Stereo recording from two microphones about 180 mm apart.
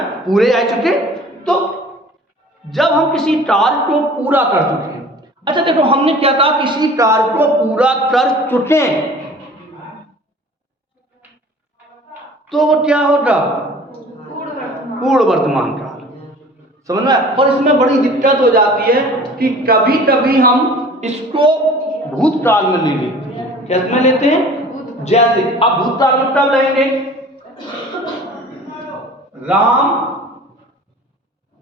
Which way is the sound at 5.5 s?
25° right (ahead or behind).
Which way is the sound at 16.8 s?
20° right (ahead or behind).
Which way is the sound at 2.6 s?
Centre (ahead or behind).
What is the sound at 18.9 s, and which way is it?
A man's voice, 55° right (ahead or behind).